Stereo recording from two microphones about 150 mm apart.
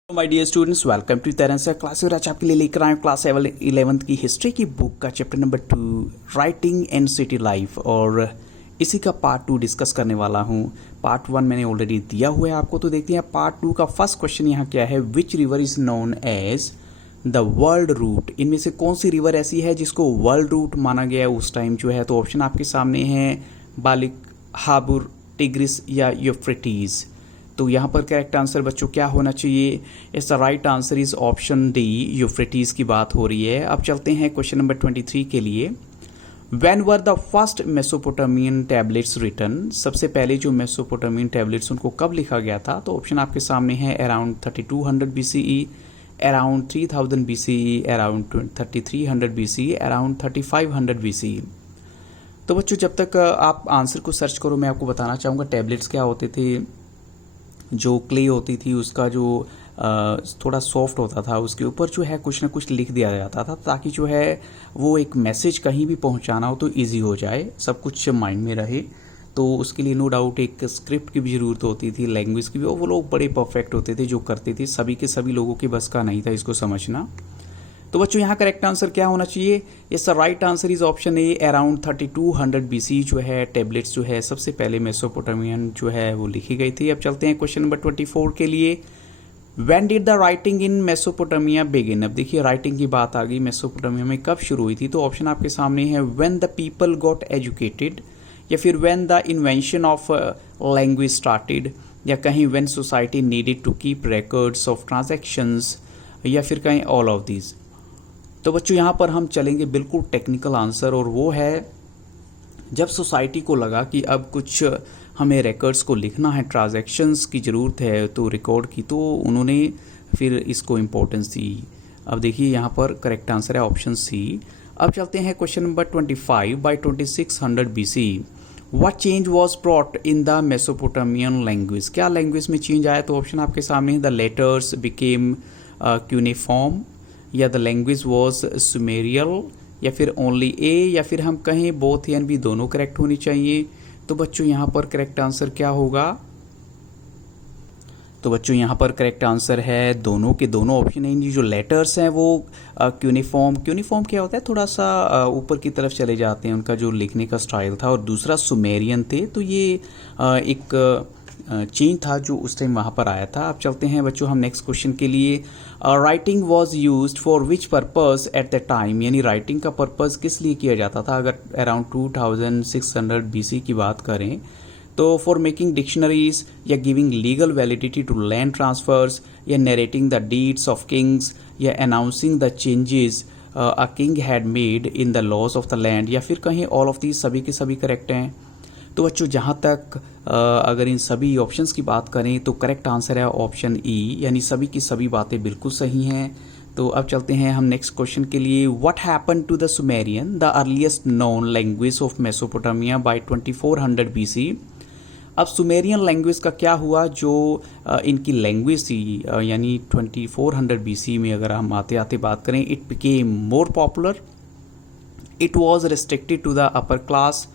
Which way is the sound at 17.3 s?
50° left (ahead or behind).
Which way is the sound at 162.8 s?
40° left (ahead or behind).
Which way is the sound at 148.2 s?
50° left (ahead or behind).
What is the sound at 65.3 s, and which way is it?
Speech, 45° left (ahead or behind).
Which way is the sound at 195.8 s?
35° left (ahead or behind).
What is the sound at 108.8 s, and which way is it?
Speech, 50° left (ahead or behind).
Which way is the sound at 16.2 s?
35° left (ahead or behind).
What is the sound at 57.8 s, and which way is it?
Speech, 45° left (ahead or behind).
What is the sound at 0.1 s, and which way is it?
Speech, 45° left (ahead or behind).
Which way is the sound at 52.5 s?
55° left (ahead or behind).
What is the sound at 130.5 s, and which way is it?
Speech, 60° left (ahead or behind).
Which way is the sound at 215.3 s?
50° left (ahead or behind).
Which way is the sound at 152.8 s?
45° left (ahead or behind).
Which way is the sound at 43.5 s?
50° left (ahead or behind).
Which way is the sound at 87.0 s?
50° left (ahead or behind).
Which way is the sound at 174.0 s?
40° left (ahead or behind).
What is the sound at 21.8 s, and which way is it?
Speech, 50° left (ahead or behind).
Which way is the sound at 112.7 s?
40° left (ahead or behind).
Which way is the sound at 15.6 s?
20° left (ahead or behind).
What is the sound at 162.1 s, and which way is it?
Speech, 20° left (ahead or behind).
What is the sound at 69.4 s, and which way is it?
Speech, 40° left (ahead or behind).